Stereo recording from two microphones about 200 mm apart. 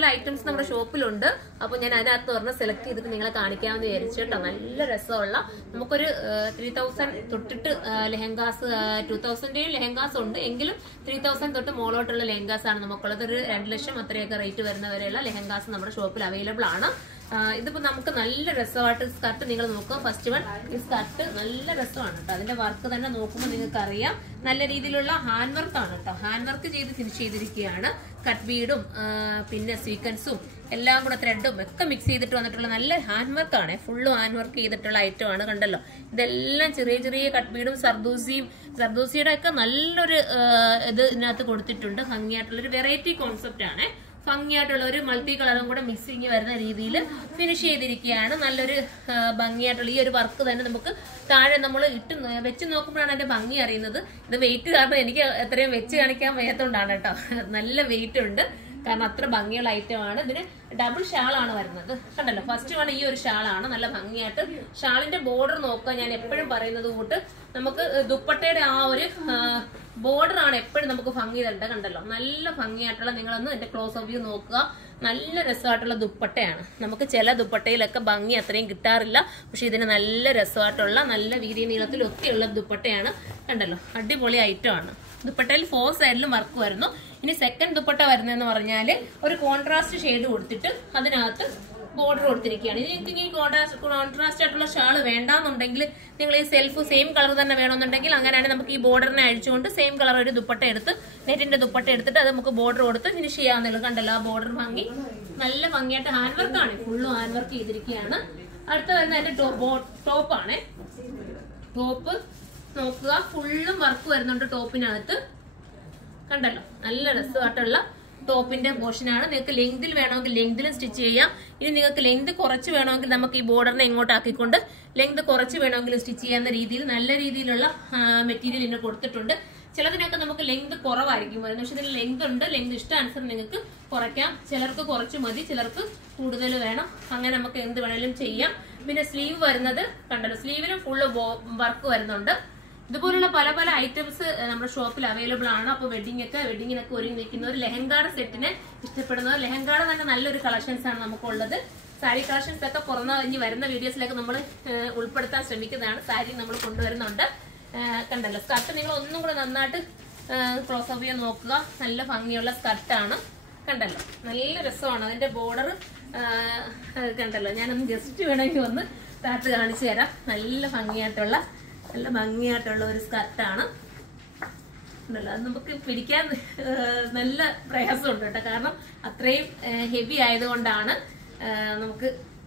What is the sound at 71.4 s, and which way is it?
A woman's voice, 15° right (ahead or behind).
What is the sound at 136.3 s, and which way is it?
A woman's voice, 30° right (ahead or behind).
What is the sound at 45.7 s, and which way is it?
A woman's voice, 65° right (ahead or behind).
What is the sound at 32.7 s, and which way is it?
A woman's voice, 65° right (ahead or behind).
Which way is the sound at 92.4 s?
25° right (ahead or behind).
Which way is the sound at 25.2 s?
30° right (ahead or behind).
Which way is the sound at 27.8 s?
55° right (ahead or behind).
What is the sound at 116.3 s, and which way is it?
A woman's voice, 25° right (ahead or behind).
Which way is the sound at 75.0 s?
25° right (ahead or behind).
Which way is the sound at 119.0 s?
40° right (ahead or behind).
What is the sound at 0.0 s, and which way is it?
A woman's voice, 15° right (ahead or behind).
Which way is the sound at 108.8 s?
25° right (ahead or behind).